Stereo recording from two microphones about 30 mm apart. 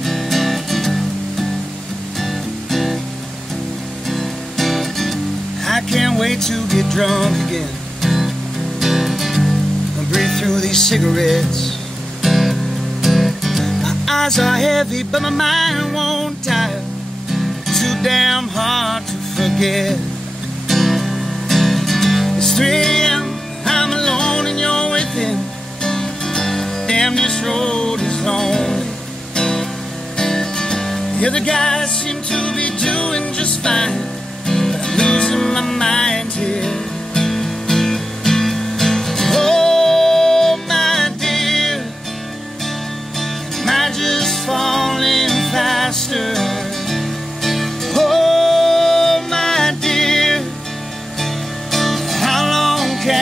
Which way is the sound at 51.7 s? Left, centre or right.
Centre.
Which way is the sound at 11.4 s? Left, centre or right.
Centre.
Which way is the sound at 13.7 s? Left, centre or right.
Centre.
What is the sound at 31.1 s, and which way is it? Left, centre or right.
Music, left.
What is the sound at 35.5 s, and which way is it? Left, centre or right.
Music, centre.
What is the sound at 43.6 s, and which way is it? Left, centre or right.
Music, centre.